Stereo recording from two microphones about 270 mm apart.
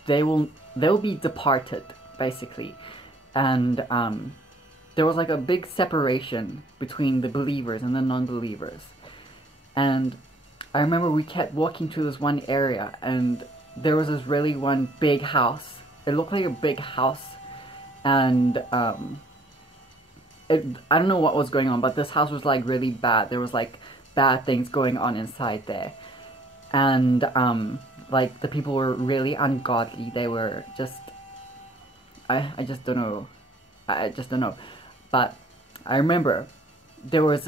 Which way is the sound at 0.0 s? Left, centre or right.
Centre.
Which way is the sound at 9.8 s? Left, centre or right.
Centre.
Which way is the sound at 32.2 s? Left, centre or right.
Centre.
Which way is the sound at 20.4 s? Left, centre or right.
Centre.